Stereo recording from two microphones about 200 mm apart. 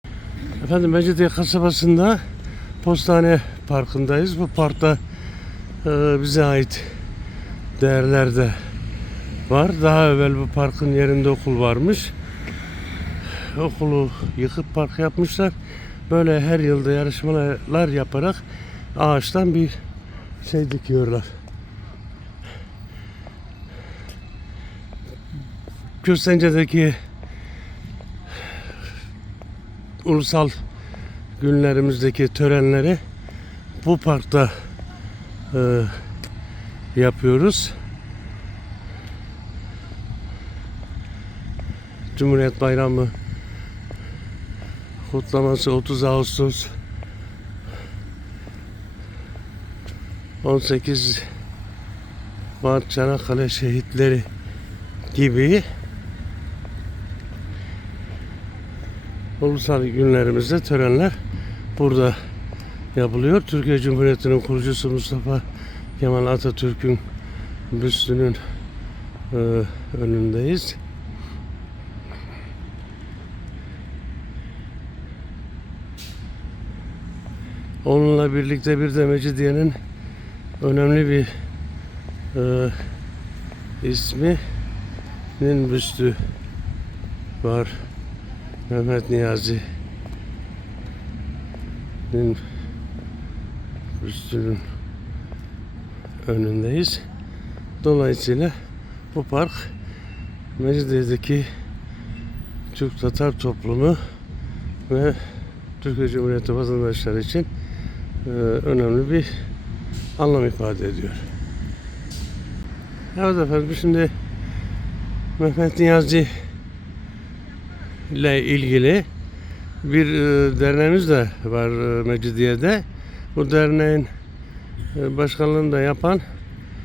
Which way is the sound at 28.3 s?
5° right (ahead or behind).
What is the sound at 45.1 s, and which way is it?
Speech, centre (ahead or behind).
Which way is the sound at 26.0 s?
Centre (ahead or behind).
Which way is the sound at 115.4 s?
Centre (ahead or behind).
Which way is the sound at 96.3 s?
5° right (ahead or behind).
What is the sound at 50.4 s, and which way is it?
Speech, 5° right (ahead or behind).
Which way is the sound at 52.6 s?
5° right (ahead or behind).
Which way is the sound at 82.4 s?
10° right (ahead or behind).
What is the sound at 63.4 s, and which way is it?
A man's voice, centre (ahead or behind).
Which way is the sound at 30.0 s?
5° right (ahead or behind).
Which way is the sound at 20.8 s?
20° left (ahead or behind).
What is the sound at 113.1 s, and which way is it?
Speech, 5° right (ahead or behind).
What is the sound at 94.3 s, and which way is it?
Speech, centre (ahead or behind).